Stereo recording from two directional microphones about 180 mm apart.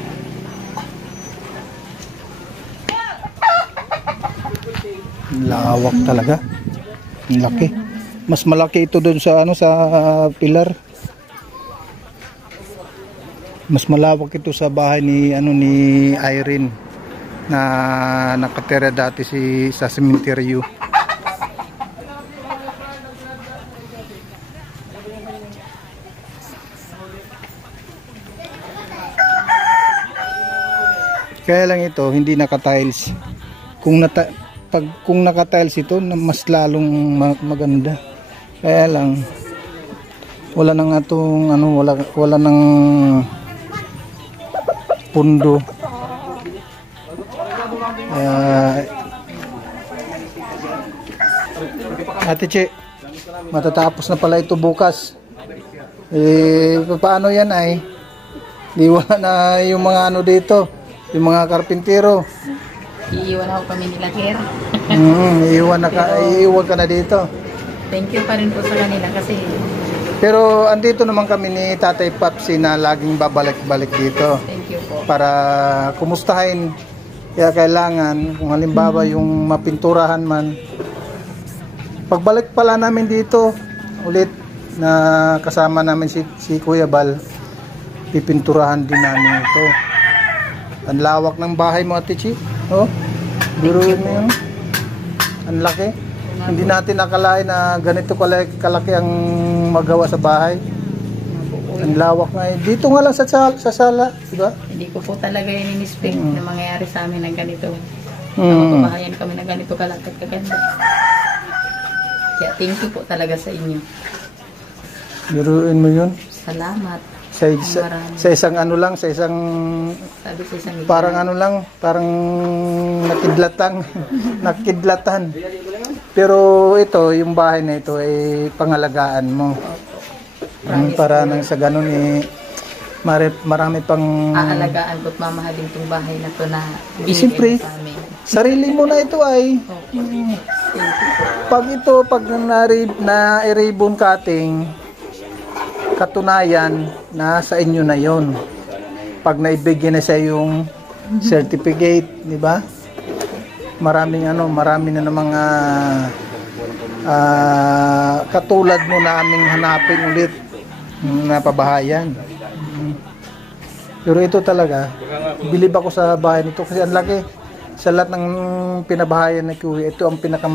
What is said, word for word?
Lawak talaga. Ang laki. Mas malaki ito doon sa ano sa pilar. Mas malawak ito sa bahay ni ano ni Irene na nakatira dati si sa sementeryo. Kaya lang ito hindi naka-tiles. Kung nata pag kung naka-tiles ito mas lalong maganda. Kaya lang wala nang atong ano wala wala nang pundo. Uh, Ate Che, matatapos na pala ito bukas. Eh paano yan ay? Iwan na yung mga ano dito, yung mga karpintero. Iiwan ako kami nila Ker. mm, iiwan, na ka, iiwan ka na dito. Thank you pa rin po sa kanila kasi. Pero andito naman kami ni Tatay Papsi na laging babalik-balik dito. Thank you po. Para kumustahin. Kaya kailangan, kung halimbawa yung mapinturahan man, pagbalik pala namin dito, ulit na kasama namin si, si Kuya Bal, pipinturahan din namin ito. Ang lawak ng bahay mo, Ate Chi. Oh, biruin mo yun. Ang laki. Hindi natin nakalain na ganito kalaki ang magawa sa bahay. Ang lawak nga eh. Dito nga lang sa, sa sala, diba? Hindi ko po talaga yun in-expect mm. na mangyayari sa amin ng ganito. Mm. Nakapamahayan kami na ganito kalakad kaganda. Kaya thank you po talaga sa inyo. Biruin mo yun. Salamat. Sa, sa, sa isang ano lang, sa isang, sabi sa isang parang ano lang, parang nakidlatan, nakidlatan. Pero ito, yung bahay na ito ay pangalagaan mo. Um, para nang sa ganun eh, marami, marami pang aalagaan at mamahalin itong bahay na ito na binigay sa amin. Sarili mo na ito ay. Okay. Pag ito, pag na-ribbon cutting, katunayan na sa inyo na yon. Pag naibigyan na sa yung certificate, di ba? Maraming ano, marami na ng mga uh, katulad mo na aming hanapin ulit na pabahayan. Pero ito talaga, bilib ako sa bahay nito kasi ang laki. Sa lahat ng pinabahayan na Kuya, ito ang pinaka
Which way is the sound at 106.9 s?
20° right (ahead or behind).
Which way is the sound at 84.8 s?
15° right (ahead or behind).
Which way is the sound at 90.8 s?
15° right (ahead or behind).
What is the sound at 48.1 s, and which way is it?
Speech, 5° right (ahead or behind).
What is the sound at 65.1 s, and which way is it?
Speech, 10° right (ahead or behind).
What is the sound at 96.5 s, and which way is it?
A man's voice, 10° right (ahead or behind).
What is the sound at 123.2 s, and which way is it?
Speech, 10° right (ahead or behind).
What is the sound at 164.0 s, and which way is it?
Speech, 10° right (ahead or behind).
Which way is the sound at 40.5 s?
30° right (ahead or behind).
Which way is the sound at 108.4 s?
5° right (ahead or behind).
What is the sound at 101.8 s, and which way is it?
A man's voice, 10° right (ahead or behind).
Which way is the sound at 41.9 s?
5° right (ahead or behind).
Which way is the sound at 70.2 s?
5° right (ahead or behind).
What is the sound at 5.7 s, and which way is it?
Speech, centre (ahead or behind).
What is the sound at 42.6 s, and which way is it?
Music, 25° right (ahead or behind).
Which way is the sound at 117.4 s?
10° right (ahead or behind).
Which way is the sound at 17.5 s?
10° right (ahead or behind).